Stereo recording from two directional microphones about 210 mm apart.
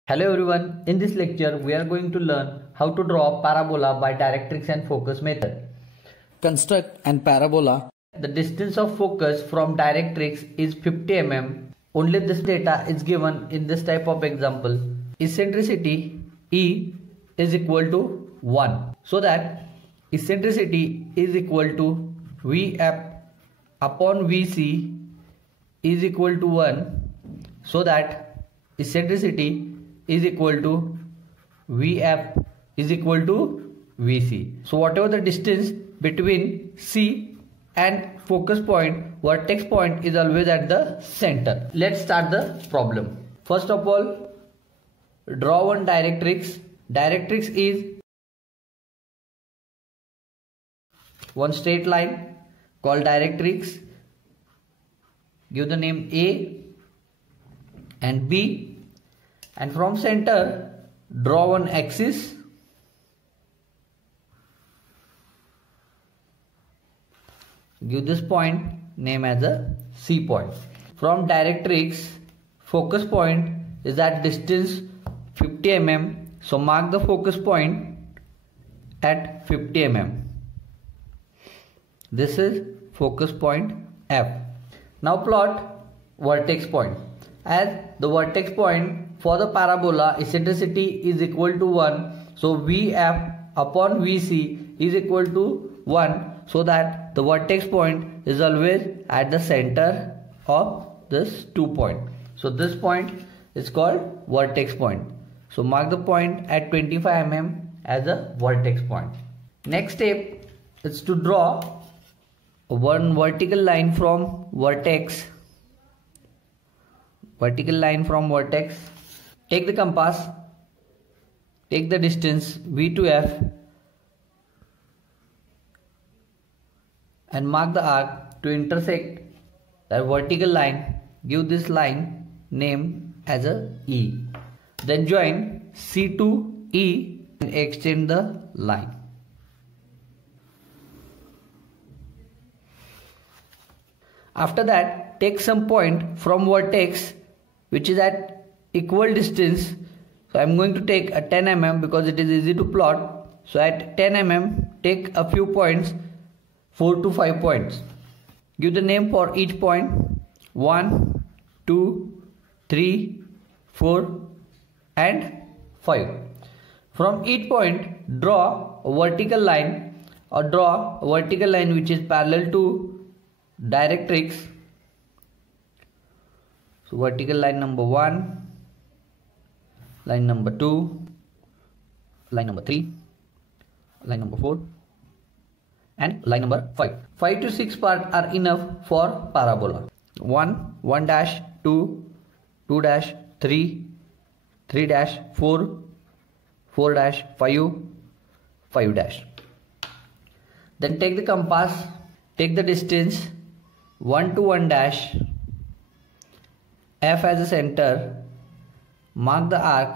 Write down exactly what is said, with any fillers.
Hello everyone, in this lecture we are going to learn how to draw parabola by directrix and focus method. Construct an parabola. The distance of focus from directrix is fifty millimeters. Only this data is given in this type of example. Eccentricity E is equal to one. So that eccentricity is equal to V F upon V C is equal to one. So that eccentricity is equal to V F is equal to V C. So whatever the distance between C and focus point, vertex point is always at the center. Let's start the problem. First of all, draw one directrix. Directrix is one straight line called directrix. Give the name A and B. And from center, draw one axis. Give this point name as a C point. From directrix, focus point is at distance fifty millimeters. So mark the focus point at fifty millimeters. This is focus point F. Now plot vertex point. As the vertex point for the parabola eccentricity is equal to one, so V F upon V C is equal to one, so that the vertex point is always at the center of this two point. So this point is called vertex point. So mark the point at twenty-five millimeters as a vertex point. Next step is to draw one vertical line from vertex. Vertical line from vertex. Take the compass. Take the distance V to F and mark the arc to intersect that vertical line. Give this line name as a E. Then join C to E and extend the line. After that, take some point from vertex which is at equal distance. So I am going to take a ten millimeters because it is easy to plot. So at ten millimeters, take a few points, four to five points. Give the name for each point. one, two, three, four and five. From each point, draw a vertical line or draw a vertical line which is parallel to directrix. So vertical line number one, line number two, line number three, line number four and line number five. five to six parts are enough for parabola. one, one dash, two, two dash, three, three dash, four, four dash, five, five dash. Then take the compass, take the distance one to one dash, F as a center, mark the arc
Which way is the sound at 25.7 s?
40° right (ahead or behind).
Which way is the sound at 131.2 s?
45° right (ahead or behind).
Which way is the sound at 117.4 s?
40° right (ahead or behind).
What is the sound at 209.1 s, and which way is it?
Speech, 35° right (ahead or behind).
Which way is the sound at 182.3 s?
30° right (ahead or behind).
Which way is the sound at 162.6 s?
40° right (ahead or behind).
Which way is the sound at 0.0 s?
5° left (ahead or behind).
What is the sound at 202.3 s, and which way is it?
Speech, 35° right (ahead or behind).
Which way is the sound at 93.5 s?
20° right (ahead or behind).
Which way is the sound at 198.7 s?
45° right (ahead or behind).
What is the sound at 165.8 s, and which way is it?
Speech, 20° right (ahead or behind).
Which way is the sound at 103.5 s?
25° right (ahead or behind).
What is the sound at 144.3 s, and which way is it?
Speech, 30° right (ahead or behind).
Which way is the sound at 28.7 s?
40° right (ahead or behind).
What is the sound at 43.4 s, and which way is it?
Speech, 25° right (ahead or behind).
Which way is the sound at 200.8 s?
15° right (ahead or behind).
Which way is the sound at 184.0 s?
25° right (ahead or behind).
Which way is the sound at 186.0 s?
30° right (ahead or behind).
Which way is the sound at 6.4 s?
40° left (ahead or behind).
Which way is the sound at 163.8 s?
40° right (ahead or behind).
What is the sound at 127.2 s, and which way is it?
A man's voice, 20° right (ahead or behind).